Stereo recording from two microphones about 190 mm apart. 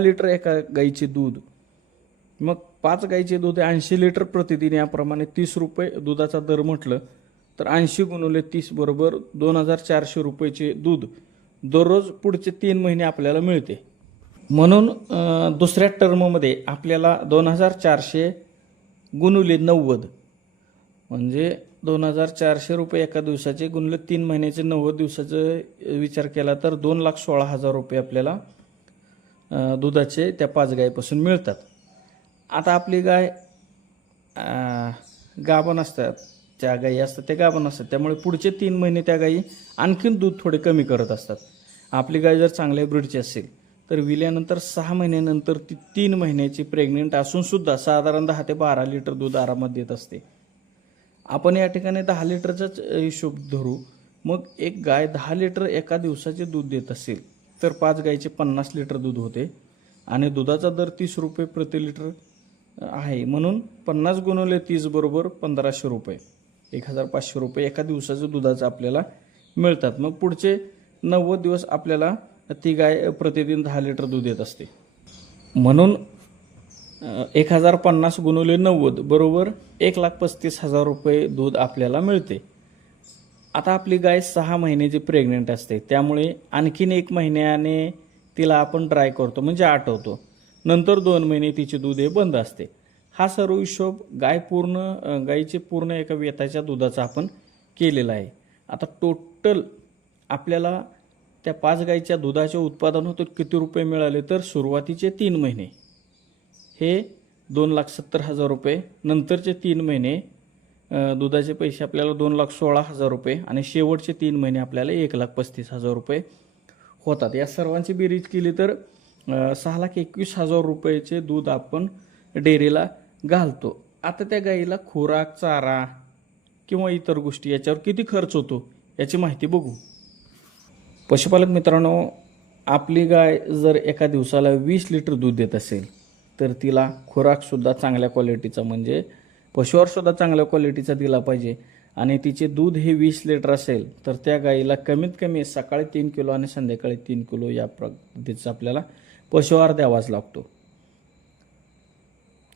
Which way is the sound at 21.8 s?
45° right (ahead or behind).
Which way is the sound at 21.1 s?
45° right (ahead or behind).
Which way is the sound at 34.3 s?
40° right (ahead or behind).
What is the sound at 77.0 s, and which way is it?
Speech, 30° right (ahead or behind).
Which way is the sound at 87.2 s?
35° right (ahead or behind).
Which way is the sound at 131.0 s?
40° right (ahead or behind).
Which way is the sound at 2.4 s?
45° right (ahead or behind).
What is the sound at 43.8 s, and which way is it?
A man's voice, 45° right (ahead or behind).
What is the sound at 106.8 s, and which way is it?
A man's voice, 40° right (ahead or behind).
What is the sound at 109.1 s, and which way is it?
A man's voice, 40° right (ahead or behind).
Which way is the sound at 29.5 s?
45° right (ahead or behind).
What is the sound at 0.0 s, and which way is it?
A man's voice, 45° right (ahead or behind).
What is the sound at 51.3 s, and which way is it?
A man's voice, 45° right (ahead or behind).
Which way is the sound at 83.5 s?
40° right (ahead or behind).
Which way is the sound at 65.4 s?
45° right (ahead or behind).